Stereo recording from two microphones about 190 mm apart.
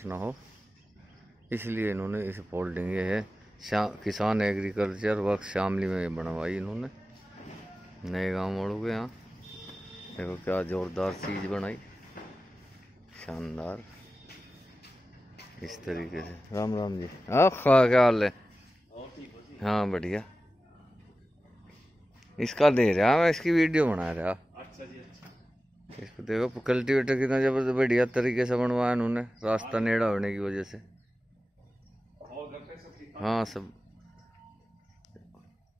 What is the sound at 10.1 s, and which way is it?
Speech, 10° left (ahead or behind).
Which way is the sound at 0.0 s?
10° right (ahead or behind).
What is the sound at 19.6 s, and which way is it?
Speech, centre (ahead or behind).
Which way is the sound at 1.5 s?
10° right (ahead or behind).